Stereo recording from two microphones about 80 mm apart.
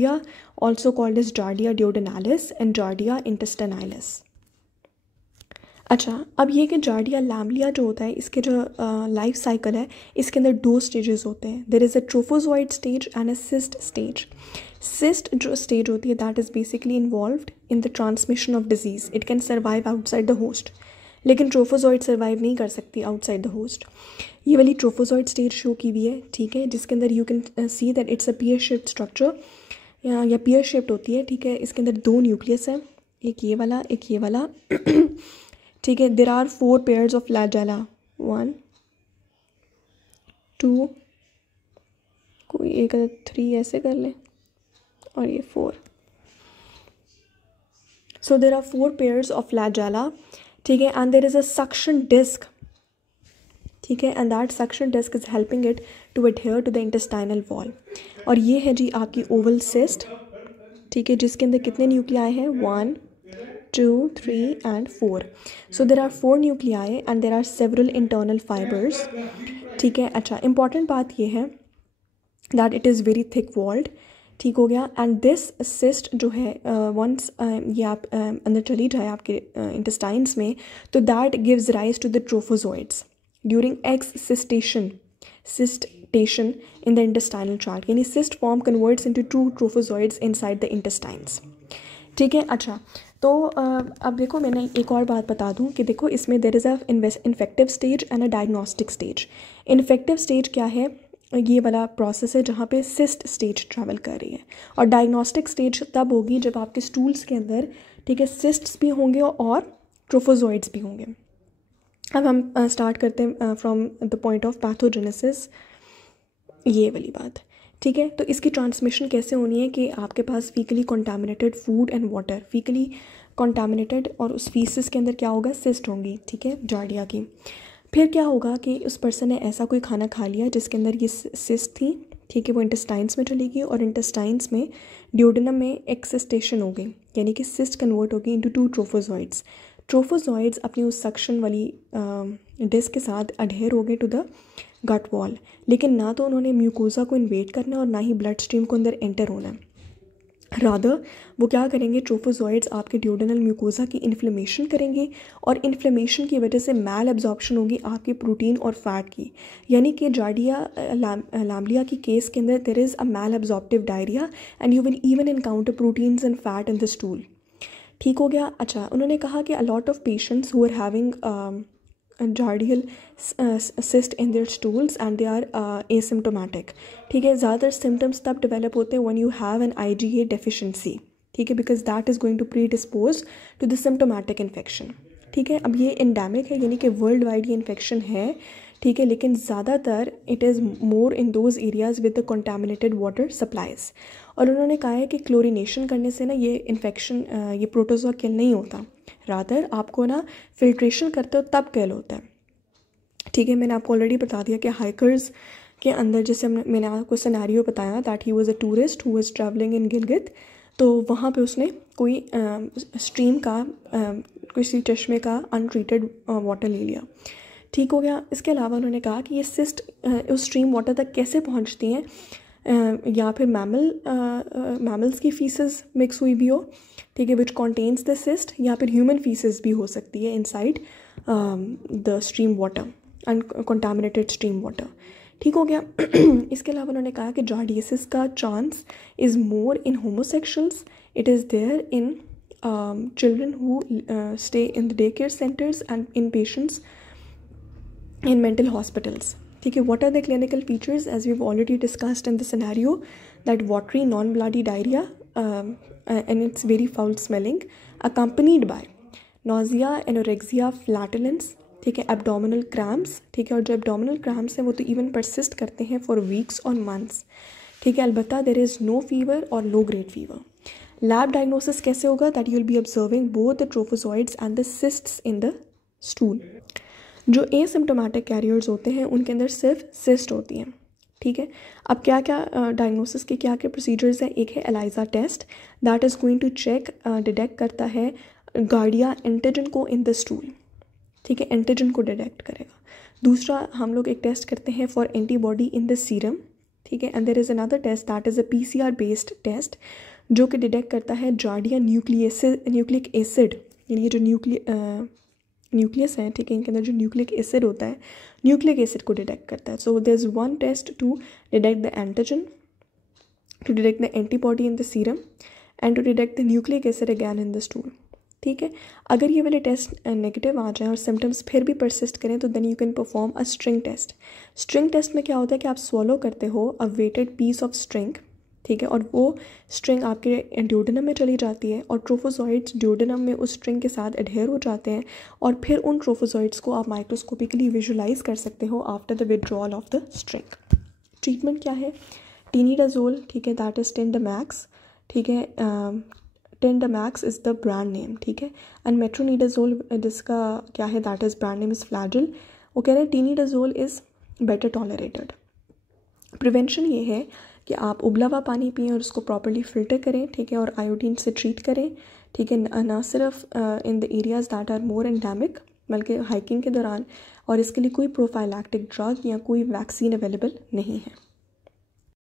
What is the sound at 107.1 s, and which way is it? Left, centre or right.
Speech, left.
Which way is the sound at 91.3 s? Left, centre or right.
Left.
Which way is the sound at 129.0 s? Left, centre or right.
Left.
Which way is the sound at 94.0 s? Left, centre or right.
Left.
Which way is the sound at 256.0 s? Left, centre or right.
Left.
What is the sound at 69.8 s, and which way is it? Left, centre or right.
Speech, left.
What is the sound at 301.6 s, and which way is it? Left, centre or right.
Speech, centre.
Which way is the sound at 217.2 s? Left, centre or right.
Centre.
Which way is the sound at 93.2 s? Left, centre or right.
Left.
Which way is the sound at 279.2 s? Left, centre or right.
Centre.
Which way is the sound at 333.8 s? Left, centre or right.
Left.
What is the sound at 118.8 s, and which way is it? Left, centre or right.
Speech, centre.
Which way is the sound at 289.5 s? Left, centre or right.
Centre.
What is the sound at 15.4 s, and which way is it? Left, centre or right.
A woman's voice, centre.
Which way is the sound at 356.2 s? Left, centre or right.
Left.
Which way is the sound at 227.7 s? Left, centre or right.
Left.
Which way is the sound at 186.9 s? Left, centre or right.
Centre.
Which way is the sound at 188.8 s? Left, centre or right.
Left.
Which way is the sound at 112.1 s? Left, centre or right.
Centre.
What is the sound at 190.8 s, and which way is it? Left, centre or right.
A woman's voice, centre.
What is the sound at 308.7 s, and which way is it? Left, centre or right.
Speech, centre.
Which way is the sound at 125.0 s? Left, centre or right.
Left.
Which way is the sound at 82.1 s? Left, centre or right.
Centre.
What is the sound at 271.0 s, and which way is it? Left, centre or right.
A woman's voice, centre.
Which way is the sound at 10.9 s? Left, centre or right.
Left.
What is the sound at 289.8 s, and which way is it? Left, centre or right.
Speech, centre.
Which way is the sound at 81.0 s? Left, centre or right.
Left.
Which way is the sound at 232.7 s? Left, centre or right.
Left.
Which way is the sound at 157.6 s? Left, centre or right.
Left.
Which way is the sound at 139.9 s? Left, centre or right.
Left.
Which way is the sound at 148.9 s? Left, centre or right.
Left.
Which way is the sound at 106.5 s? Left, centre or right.
Left.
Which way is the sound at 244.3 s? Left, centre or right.
Left.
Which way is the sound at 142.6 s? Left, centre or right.
Left.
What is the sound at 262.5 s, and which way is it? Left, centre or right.
A woman's voice, left.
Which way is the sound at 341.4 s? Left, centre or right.
Left.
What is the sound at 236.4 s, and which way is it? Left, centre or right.
A woman's voice, centre.